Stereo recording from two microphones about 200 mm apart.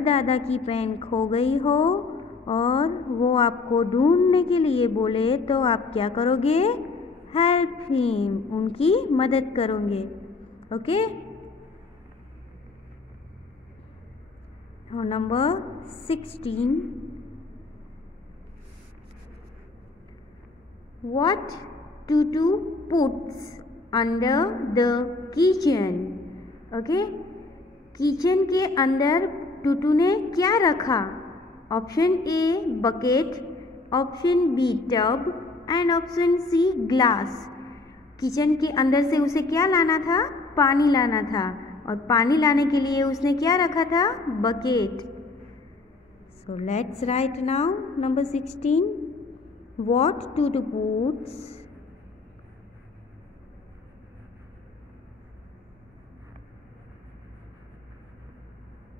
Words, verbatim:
दादा की पेन खो गई हो और वो आपको ढूंढने के लिए बोले तो आप क्या करोगे? हेल्प हिम, उनकी मदद करोगे। Okay. Number sixteen, what Tutu puts under the kitchen? Okay, kitchen के अंदर टूटू ने क्या रखा? Option a bucket, option B tub and option C glass. Kitchen के अंदर से उसे क्या लाना था? पानी लाना था, और पानी लाने के लिए उसने क्या रखा था? Bucket. So let's write now number sixteen, what Tutu puts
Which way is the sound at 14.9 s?
30° left (ahead or behind).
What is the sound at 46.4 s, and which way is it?
A woman's voice, 35° left (ahead or behind).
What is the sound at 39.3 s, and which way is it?
A woman's voice, 15° left (ahead or behind).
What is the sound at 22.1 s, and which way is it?
A woman's voice, 20° left (ahead or behind).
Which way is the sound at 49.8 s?
30° left (ahead or behind).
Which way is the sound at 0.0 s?
30° left (ahead or behind).